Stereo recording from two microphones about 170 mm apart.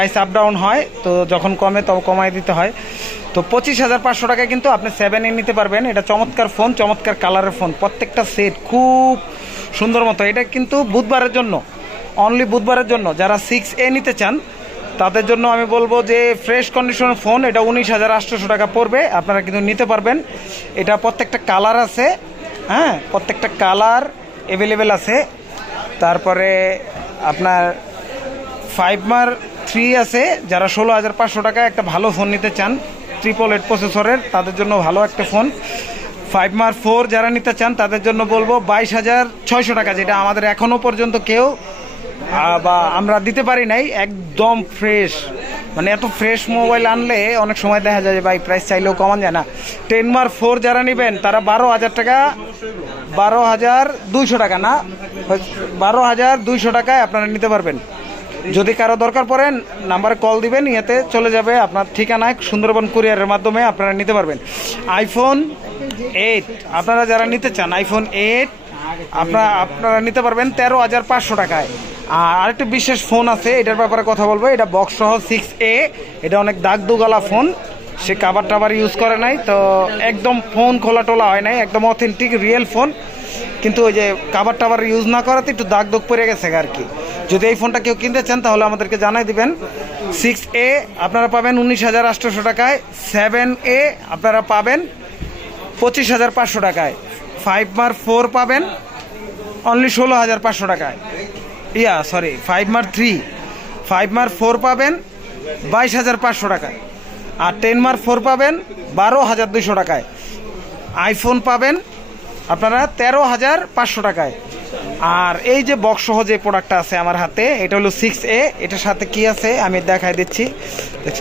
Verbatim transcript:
Price up down হয়, তো যখন কমে তখন কমায় দিতে হয়। তো পঁচিশ হাজার পাঁচশো টাকায় কিন্তু আপনি সেভেন এ নিতে পারবেন। এটা চমৎকার ফোন, চমৎকার কালারের ফোন, প্রত্যেকটা সেট খুব সুন্দর মতো। এটা কিন্তু বুধবারের জন্য, অনলি বুধবারের জন্য যারা সিক্স এ নিতে চান তাদের জন্য আমি বলবো যে ফ্রেশ কন্ডিশনের ফোন এটা উনিশ হাজার আটশোশো টাকা পড়বে, আপনারা কিন্তু নিতে পারবেন। এটা প্রত্যেকটা কালার আছে, হ্যাঁ প্রত্যেকটা কালার অ্যাভেলেবেল আছে। তারপরে আপনার ফাইভ মার থ্রি আছে, যারা ষোলো হাজার পাঁচশো টাকা একটা ভালো ফোন নিতে চান ট্রিপল এইট প্রসেসরের তাদের জন্য ভালো একটা ফোন। ফাইভ মার ফোর যারা নিতে চান তাদের জন্য বলবো বাইশ হাজার ছয়শো টাকা, যেটা আমাদের এখনও পর্যন্ত কেউ বা আমরা দিতে পারি নাই। একদম ফ্রেশ, মানে এত ফ্রেশ মোবাইল আনলে অনেক সময় দেখা যায় যে ভাই প্রাইস চাইলেও কমান যায় না। টেন মার ফোর যারা নেবেন তারা বারো হাজার টাকা, বারো হাজার দুইশো টাকা না বারো হাজার দুইশো টাকায় আপনারা নিতে পারবেন। যদি কারো দরকার পড়েন নাম্বারে কল দিবেন, ইয়েতে চলে যাবে আপনার ঠিকানায়, সুন্দরবন কুরিয়ারের মাধ্যমে আপনারা নিতে পারবেন। আইফোন এইট আপনারা যারা নিতে চান আইফোন এইট আপনারা আপনারা নিতে পারবেন তেরো হাজার পাঁচশো টাকায়। আর আরেকটি বিশেষ ফোন আছে, এটার ব্যাপারে কথা বলবো। এটা বক্স সহ সিক্স এ, এটা অনেক দাগ দুগালা ফোন, সে কাবার টাবার ইউজ করে নাই, তো একদম ফোন খোলা টোলা হয় নাই, একদম অথেন্টিক রিয়েল ফোন, কিন্তু ওই যে কাবার টাবার ইউজ না করাতে একটু দাগ দাগ পড়ে গেছে আর কি। যদি এই ফোনটা কেউ কিনতে চান তাহলে আমাদেরকে জানাই দিবেন। সিক্স এ আপনারা পাবেন উনিশ হাজার আটশোশো টাকায়, সেভেন এ আপনারা পাবেন পঁচিশ হাজার পাঁচশো টাকায়, ফাইভ মার ফোর পাবেন অনলি ষোলো হাজার পাঁচশো টাকায়, ইয়া সরি ফাইভ মার থ্রি ফাইভ মার ফোর পাবেন বাইশ হাজার পাঁচশো টাকায়, আর টেন মার ফোর পাবেন বারো হাজার দুইশো টাকায়। আইফোন পাবেন আপনারা তেরো হাজার পাঁচশো টাকায়। আর এই যে বক্স সহ যে প্রোডাক্টটা আছে আমার হাতে, এটা হলো সিক্স এ, এটার সাথে কি আছে আমি দেখাই দিচ্ছি।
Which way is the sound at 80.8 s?
5° left (ahead or behind).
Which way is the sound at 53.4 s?
5° left (ahead or behind).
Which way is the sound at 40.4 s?
Centre (ahead or behind).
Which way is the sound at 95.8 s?
Centre (ahead or behind).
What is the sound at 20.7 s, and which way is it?
Speech, 5° left (ahead or behind).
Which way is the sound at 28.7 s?
Centre (ahead or behind).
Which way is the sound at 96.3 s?
15° right (ahead or behind).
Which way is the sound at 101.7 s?
Centre (ahead or behind).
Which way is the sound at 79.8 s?
10° left (ahead or behind).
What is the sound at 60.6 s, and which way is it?
Speech, 5° left (ahead or behind).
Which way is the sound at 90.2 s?
Centre (ahead or behind).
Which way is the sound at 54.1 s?
20° left (ahead or behind).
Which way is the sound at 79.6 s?
10° right (ahead or behind).